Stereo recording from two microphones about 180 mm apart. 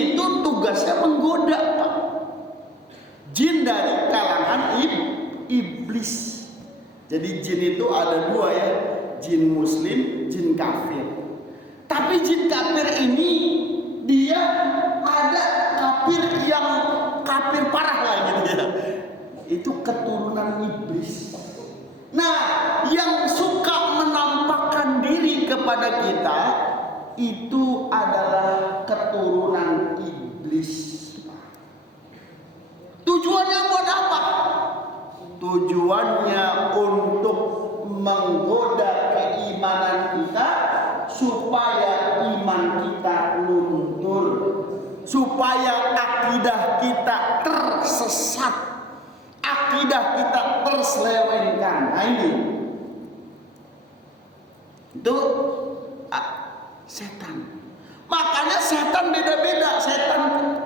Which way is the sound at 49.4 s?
5° right (ahead or behind).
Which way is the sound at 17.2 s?
15° right (ahead or behind).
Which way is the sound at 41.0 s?
30° right (ahead or behind).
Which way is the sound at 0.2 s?
5° right (ahead or behind).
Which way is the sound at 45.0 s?
10° right (ahead or behind).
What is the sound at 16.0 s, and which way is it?
Music, 20° right (ahead or behind).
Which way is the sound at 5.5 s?
10° right (ahead or behind).